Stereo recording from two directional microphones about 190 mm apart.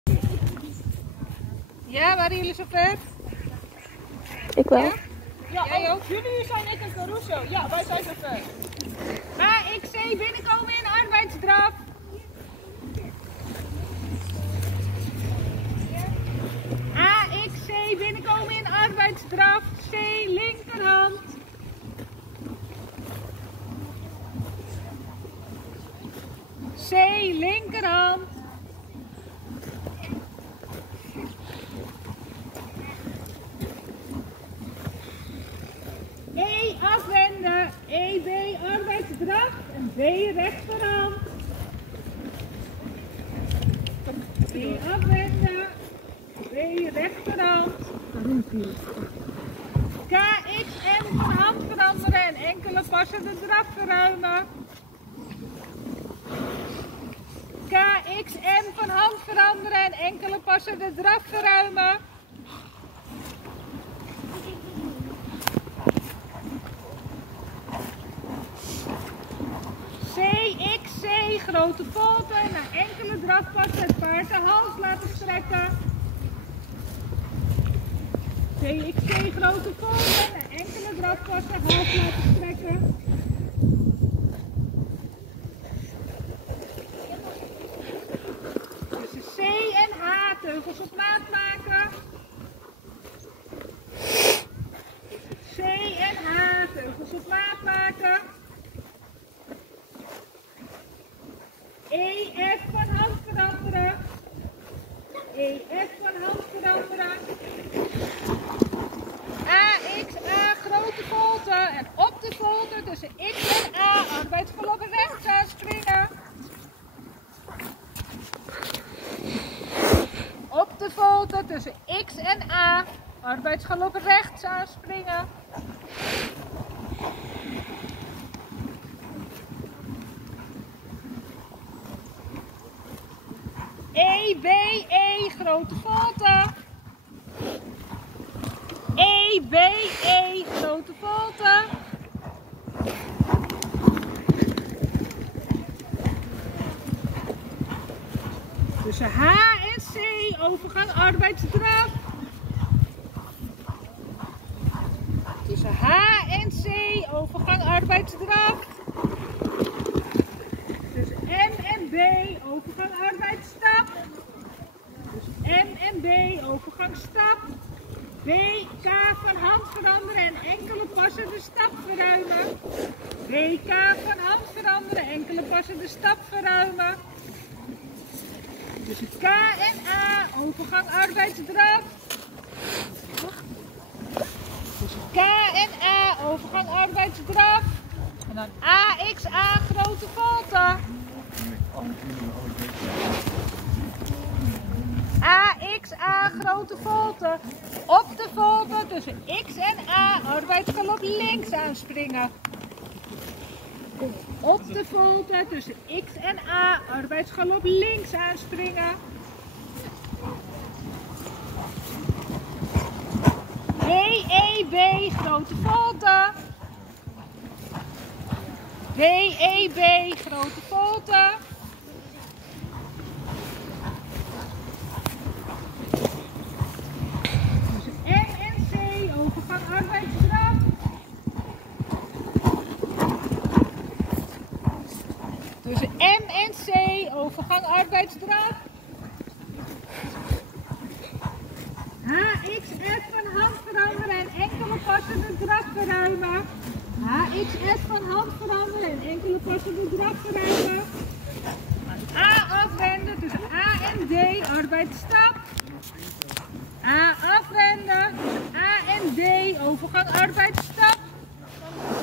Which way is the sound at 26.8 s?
55° left (ahead or behind).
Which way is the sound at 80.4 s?
55° left (ahead or behind).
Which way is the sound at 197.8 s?
25° left (ahead or behind).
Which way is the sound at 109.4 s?
60° left (ahead or behind).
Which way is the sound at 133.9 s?
50° left (ahead or behind).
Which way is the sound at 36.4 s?
60° left (ahead or behind).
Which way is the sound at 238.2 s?
45° left (ahead or behind).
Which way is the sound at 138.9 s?
30° left (ahead or behind).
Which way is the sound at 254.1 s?
60° left (ahead or behind).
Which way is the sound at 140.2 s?
25° left (ahead or behind).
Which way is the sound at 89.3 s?
70° left (ahead or behind).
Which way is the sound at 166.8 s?
65° left (ahead or behind).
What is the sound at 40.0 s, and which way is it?
Speech, 55° left (ahead or behind).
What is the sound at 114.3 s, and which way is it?
Sheep, 40° left (ahead or behind).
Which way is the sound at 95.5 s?
65° left (ahead or behind).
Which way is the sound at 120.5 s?
20° left (ahead or behind).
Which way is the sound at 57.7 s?
60° left (ahead or behind).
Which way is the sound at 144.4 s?
45° left (ahead or behind).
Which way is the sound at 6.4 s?
30° left (ahead or behind).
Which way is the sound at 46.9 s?
60° left (ahead or behind).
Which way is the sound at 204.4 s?
60° left (ahead or behind).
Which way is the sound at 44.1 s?
55° left (ahead or behind).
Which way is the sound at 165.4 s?
60° left (ahead or behind).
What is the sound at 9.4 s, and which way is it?
Speech, 60° left (ahead or behind).